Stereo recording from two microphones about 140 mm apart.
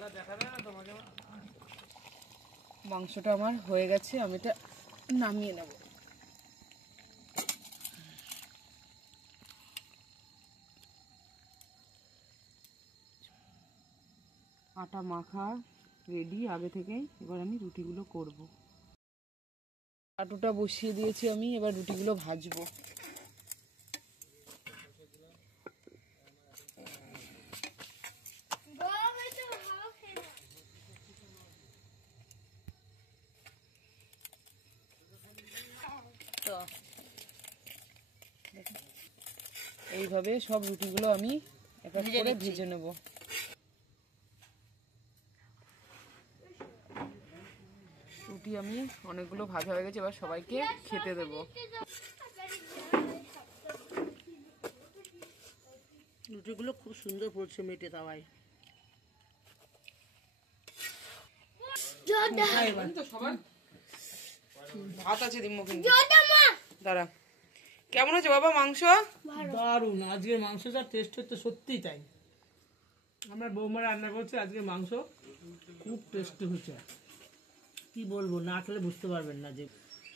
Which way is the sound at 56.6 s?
55° left (ahead or behind).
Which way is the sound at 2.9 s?
55° right (ahead or behind).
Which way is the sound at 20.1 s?
50° right (ahead or behind).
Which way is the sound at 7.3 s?
60° left (ahead or behind).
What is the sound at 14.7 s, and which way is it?
Speech, 25° right (ahead or behind).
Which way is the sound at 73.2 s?
60° left (ahead or behind).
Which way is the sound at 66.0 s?
55° left (ahead or behind).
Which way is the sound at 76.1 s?
55° left (ahead or behind).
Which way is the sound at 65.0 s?
60° left (ahead or behind).